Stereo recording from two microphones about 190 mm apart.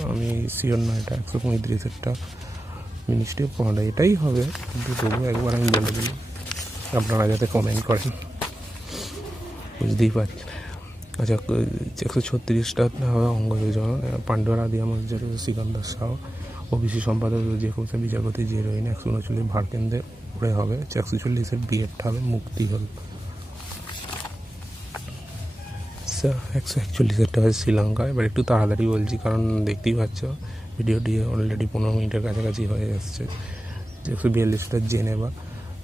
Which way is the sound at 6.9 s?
10° right (ahead or behind).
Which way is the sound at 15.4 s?
20° right (ahead or behind).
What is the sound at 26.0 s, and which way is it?
Speech, centre (ahead or behind).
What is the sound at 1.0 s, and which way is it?
A man's voice, 20° right (ahead or behind).